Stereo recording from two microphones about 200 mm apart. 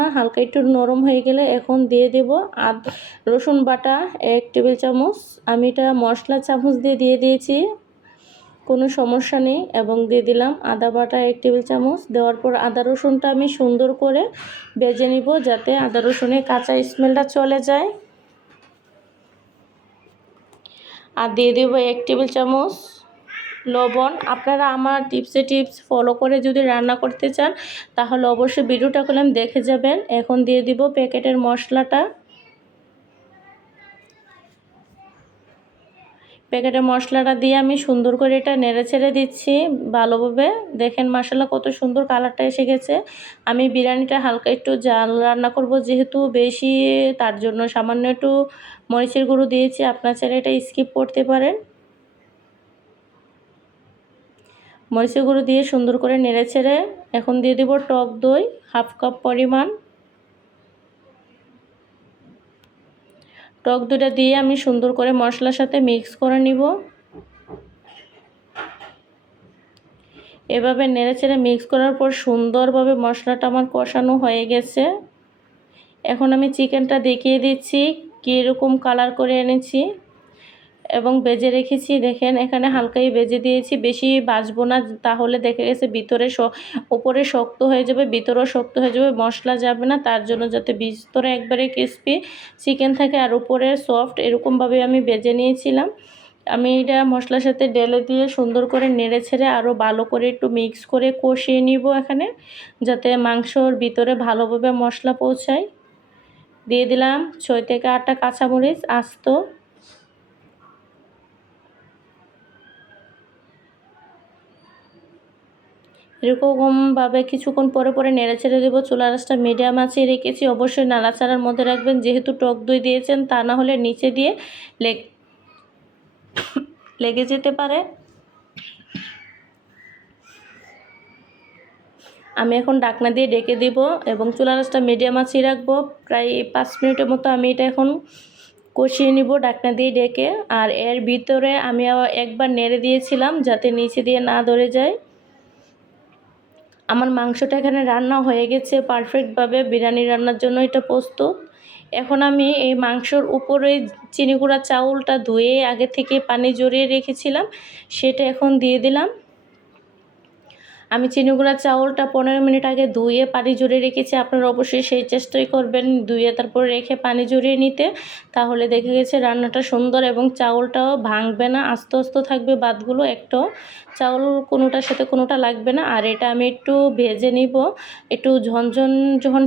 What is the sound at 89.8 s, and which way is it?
Speech, 5° right (ahead or behind).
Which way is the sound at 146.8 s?
5° right (ahead or behind).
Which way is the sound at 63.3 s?
Centre (ahead or behind).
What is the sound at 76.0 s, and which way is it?
A woman's voice, 5° right (ahead or behind).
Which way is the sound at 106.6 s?
5° right (ahead or behind).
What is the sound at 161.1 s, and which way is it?
A woman's voice, 5° right (ahead or behind).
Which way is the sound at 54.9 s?
10° right (ahead or behind).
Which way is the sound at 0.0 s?
15° right (ahead or behind).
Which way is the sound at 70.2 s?
5° right (ahead or behind).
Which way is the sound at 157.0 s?
5° right (ahead or behind).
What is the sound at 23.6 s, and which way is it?
A woman's voice, 5° right (ahead or behind).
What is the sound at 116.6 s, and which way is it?
Speech, centre (ahead or behind).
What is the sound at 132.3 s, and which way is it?
A woman's voice, 10° right (ahead or behind).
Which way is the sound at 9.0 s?
15° right (ahead or behind).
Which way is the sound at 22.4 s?
Centre (ahead or behind).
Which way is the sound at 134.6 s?
Centre (ahead or behind).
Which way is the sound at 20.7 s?
10° right (ahead or behind).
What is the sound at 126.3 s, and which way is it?
Speech, 25° right (ahead or behind).